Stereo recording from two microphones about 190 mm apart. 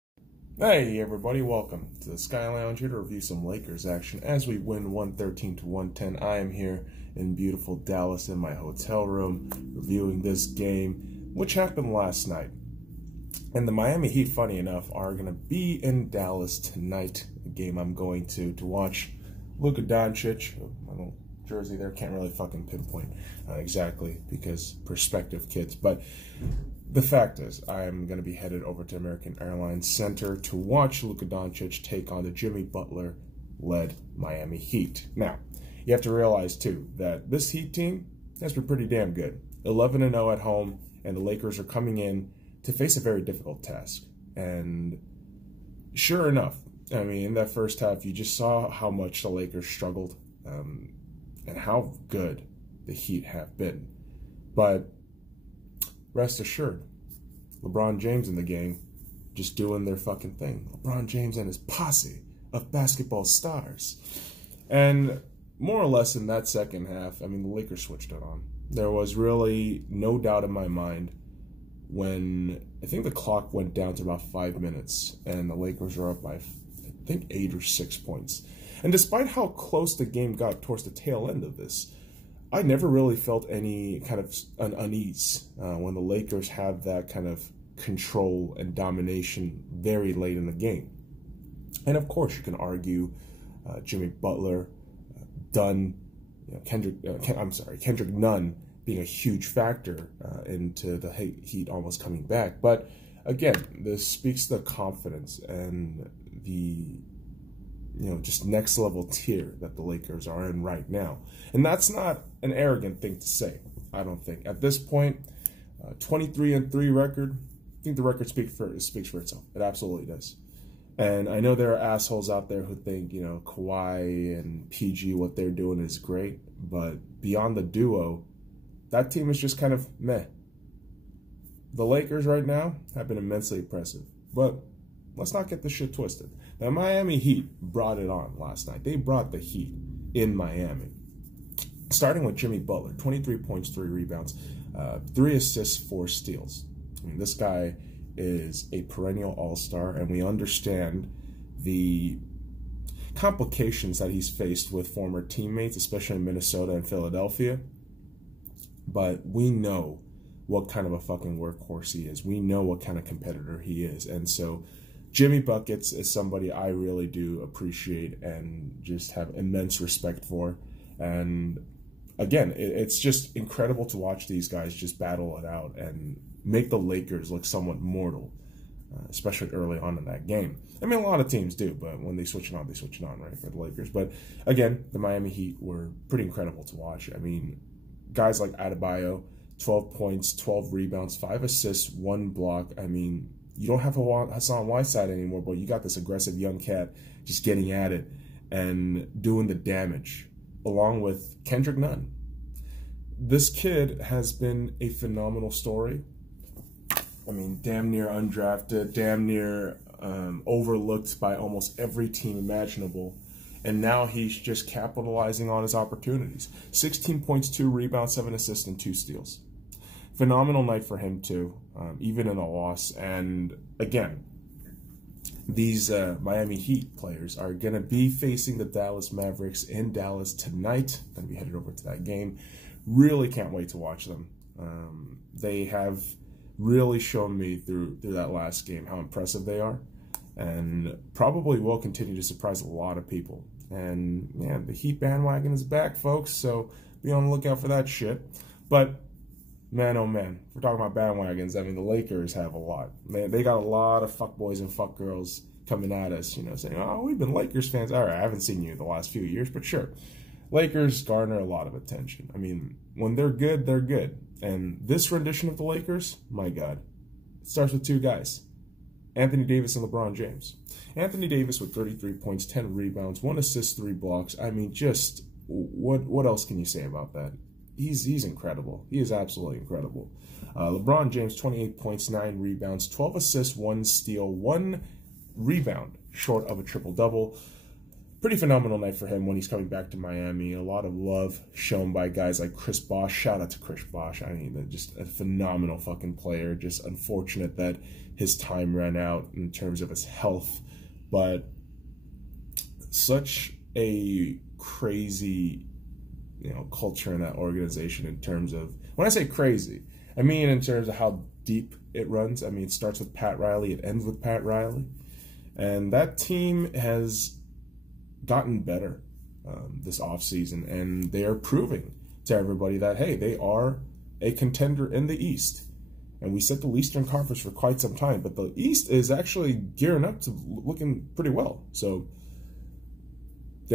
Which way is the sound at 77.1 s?
20° right (ahead or behind).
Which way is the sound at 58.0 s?
15° right (ahead or behind).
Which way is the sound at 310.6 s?
50° right (ahead or behind).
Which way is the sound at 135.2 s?
15° right (ahead or behind).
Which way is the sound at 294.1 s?
15° right (ahead or behind).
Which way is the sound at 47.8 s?
20° right (ahead or behind).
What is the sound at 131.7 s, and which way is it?
Speech, 15° right (ahead or behind).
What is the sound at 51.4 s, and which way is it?
Speech, 20° right (ahead or behind).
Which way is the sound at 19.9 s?
60° right (ahead or behind).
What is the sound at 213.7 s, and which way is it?
Speech, 15° right (ahead or behind).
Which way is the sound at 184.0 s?
20° right (ahead or behind).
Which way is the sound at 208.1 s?
10° right (ahead or behind).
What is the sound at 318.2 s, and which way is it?
A man's voice, 20° right (ahead or behind).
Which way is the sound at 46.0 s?
25° right (ahead or behind).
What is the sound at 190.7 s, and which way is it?
Speech, 15° right (ahead or behind).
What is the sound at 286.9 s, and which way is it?
Speech, 15° right (ahead or behind).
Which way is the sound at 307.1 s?
15° right (ahead or behind).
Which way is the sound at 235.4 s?
20° right (ahead or behind).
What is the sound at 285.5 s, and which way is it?
Speech, 50° right (ahead or behind).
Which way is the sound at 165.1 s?
20° right (ahead or behind).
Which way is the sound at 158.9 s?
20° right (ahead or behind).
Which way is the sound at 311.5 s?
15° right (ahead or behind).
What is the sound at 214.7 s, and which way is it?
Speech, 15° right (ahead or behind).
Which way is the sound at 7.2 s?
15° right (ahead or behind).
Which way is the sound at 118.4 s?
15° right (ahead or behind).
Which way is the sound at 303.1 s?
20° right (ahead or behind).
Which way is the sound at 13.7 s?
15° right (ahead or behind).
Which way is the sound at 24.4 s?
15° right (ahead or behind).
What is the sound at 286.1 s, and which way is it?
Speech, 45° right (ahead or behind).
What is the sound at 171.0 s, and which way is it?
Speech, 15° right (ahead or behind).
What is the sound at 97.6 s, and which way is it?
Speech, 15° right (ahead or behind).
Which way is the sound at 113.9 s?
20° right (ahead or behind).